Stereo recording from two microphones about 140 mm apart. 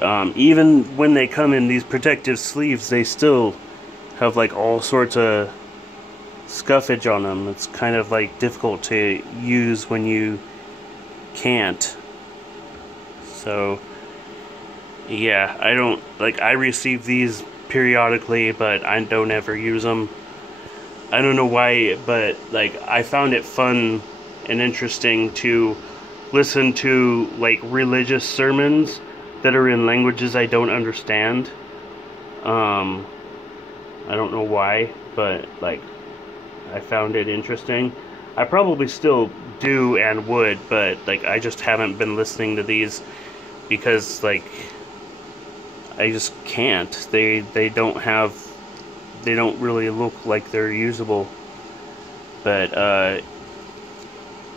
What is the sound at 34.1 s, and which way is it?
Speech, 20° left (ahead or behind).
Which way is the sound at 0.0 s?
15° left (ahead or behind).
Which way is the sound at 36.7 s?
20° left (ahead or behind).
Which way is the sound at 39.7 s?
10° left (ahead or behind).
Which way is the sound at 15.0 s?
Centre (ahead or behind).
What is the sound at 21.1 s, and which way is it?
Speech, 10° left (ahead or behind).